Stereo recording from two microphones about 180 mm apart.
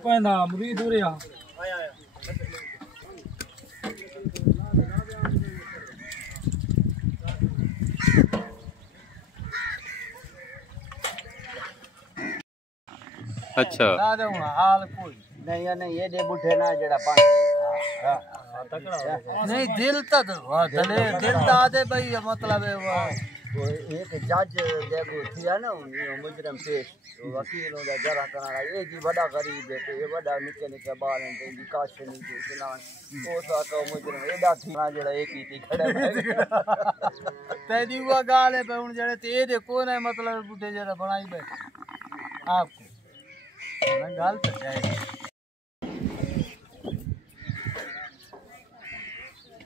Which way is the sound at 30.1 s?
15° right (ahead or behind).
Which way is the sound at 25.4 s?
15° right (ahead or behind).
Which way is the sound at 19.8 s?
10° right (ahead or behind).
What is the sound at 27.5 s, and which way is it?
Speech, 35° right (ahead or behind).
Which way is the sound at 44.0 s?
5° right (ahead or behind).